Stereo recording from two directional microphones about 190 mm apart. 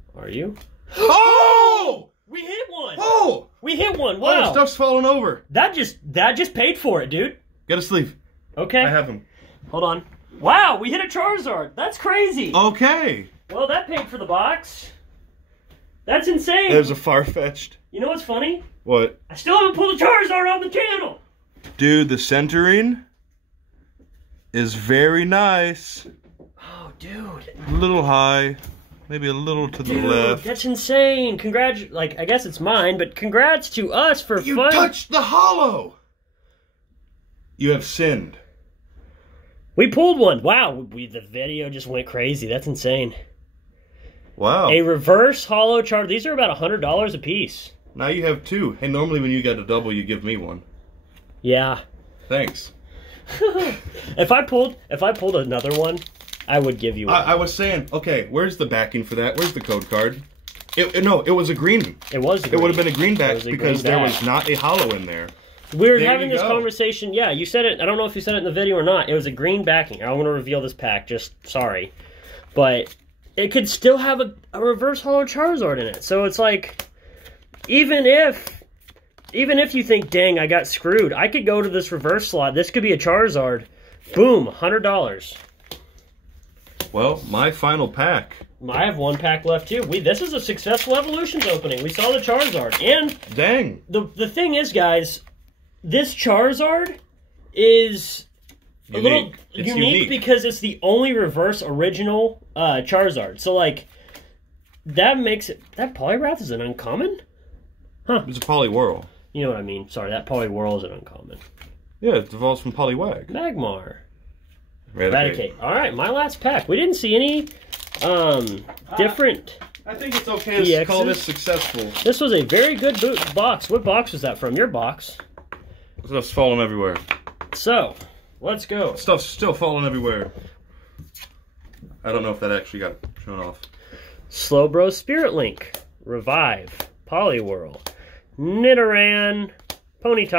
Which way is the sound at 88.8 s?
35° left (ahead or behind).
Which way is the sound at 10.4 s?
Centre (ahead or behind).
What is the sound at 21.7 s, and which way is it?
Speech, 35° right (ahead or behind).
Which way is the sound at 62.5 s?
20° right (ahead or behind).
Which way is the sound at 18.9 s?
30° right (ahead or behind).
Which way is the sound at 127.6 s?
30° left (ahead or behind).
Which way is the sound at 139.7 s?
15° left (ahead or behind).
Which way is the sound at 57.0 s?
35° right (ahead or behind).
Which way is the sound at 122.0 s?
25° left (ahead or behind).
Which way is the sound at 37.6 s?
35° right (ahead or behind).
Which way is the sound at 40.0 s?
20° left (ahead or behind).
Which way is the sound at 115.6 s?
25° left (ahead or behind).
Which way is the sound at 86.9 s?
35° right (ahead or behind).